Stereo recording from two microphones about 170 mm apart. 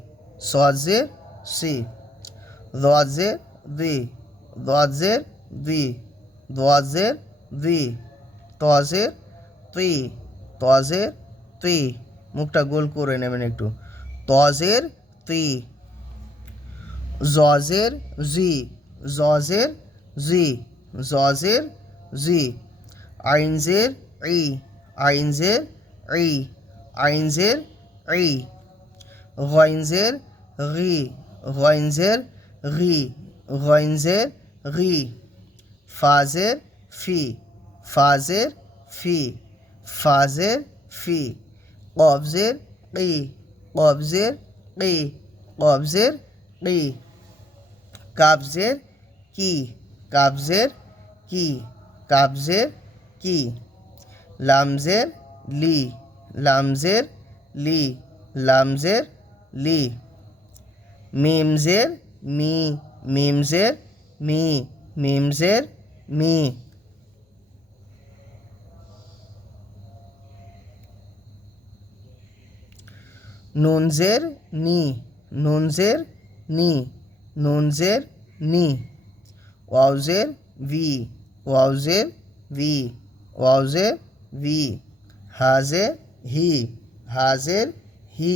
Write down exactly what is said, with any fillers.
সজের C, রজের রি, রজের রি, রজের রি, তজের ত্রি, তজের ত্রি, মুখটা গোল করে নেবেন একটু, তজের ত্রি, জজের জি, জজের জি, জজের জি, আইনজের ই, আইনজের ই, আইনজের ই, গইনজের রি, গইনজের রি, গইনজের রি, ফাজের ফি, ফাজের ফি, ফাজের ফি, কবজের ই, কবজের ই, কবজের ই, কাবজের কি, কাবজের কি, কাবজের কি, লামজের লি, লামজের লি, লামজের লি, মিমজের মি, মিমজের মি, মিমজের মি, নুনজের নি, নুনজের নি, নুনজের নি, ওয়াউজের ভি, ওয়াউজের ভি, ওয়াউজের ভি, হাজের হি, হাজের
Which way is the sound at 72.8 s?
15° left (ahead or behind).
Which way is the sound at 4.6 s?
20° left (ahead or behind).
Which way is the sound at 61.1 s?
10° left (ahead or behind).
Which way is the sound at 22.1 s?
20° left (ahead or behind).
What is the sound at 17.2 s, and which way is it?
A man's voice, 20° left (ahead or behind).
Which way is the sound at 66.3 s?
15° left (ahead or behind).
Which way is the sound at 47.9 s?
15° left (ahead or behind).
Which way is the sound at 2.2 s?
15° left (ahead or behind).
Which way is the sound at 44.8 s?
10° left (ahead or behind).